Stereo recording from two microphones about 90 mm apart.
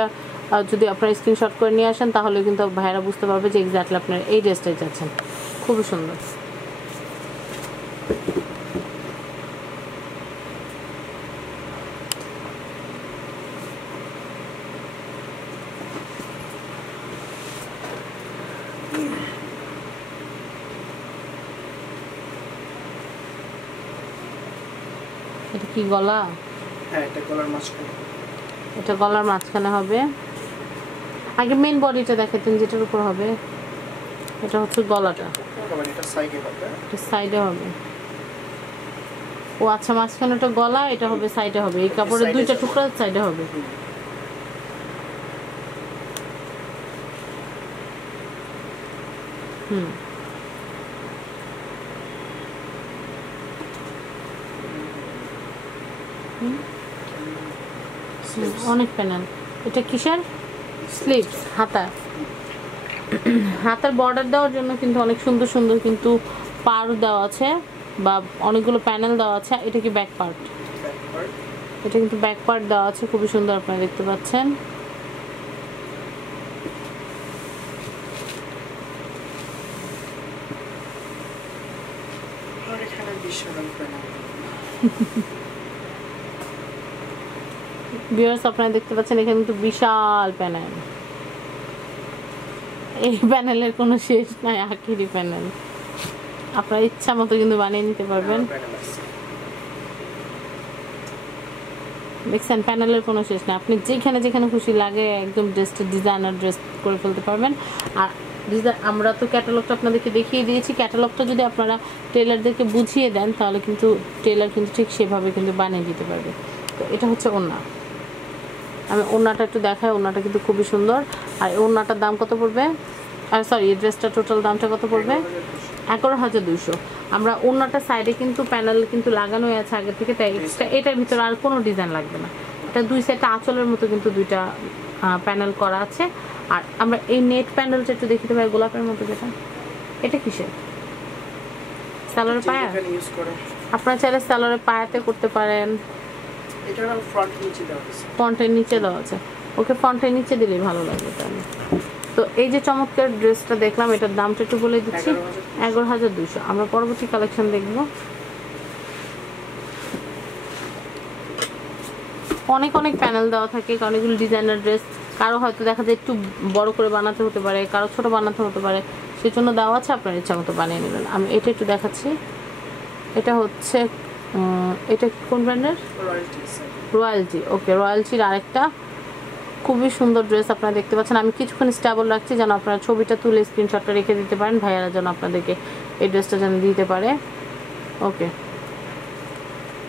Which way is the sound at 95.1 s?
60° right (ahead or behind).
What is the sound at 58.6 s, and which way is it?
Speech, 50° right (ahead or behind).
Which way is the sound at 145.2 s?
5° right (ahead or behind).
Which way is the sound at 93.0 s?
70° right (ahead or behind).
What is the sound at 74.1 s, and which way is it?
A woman's voice, 75° right (ahead or behind).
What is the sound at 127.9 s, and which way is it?
A woman's voice, 20° left (ahead or behind).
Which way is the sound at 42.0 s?
5° right (ahead or behind).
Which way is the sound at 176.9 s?
15° left (ahead or behind).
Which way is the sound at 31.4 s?
45° right (ahead or behind).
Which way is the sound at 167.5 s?
15° left (ahead or behind).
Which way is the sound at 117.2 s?
45° right (ahead or behind).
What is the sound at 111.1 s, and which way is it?
Speech, 90° right.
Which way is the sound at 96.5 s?
65° right (ahead or behind).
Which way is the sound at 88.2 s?
75° right (ahead or behind).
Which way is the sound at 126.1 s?
25° right (ahead or behind).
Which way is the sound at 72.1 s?
50° right (ahead or behind).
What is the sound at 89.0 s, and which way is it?
Speech, 30° right (ahead or behind).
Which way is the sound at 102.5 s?
70° right (ahead or behind).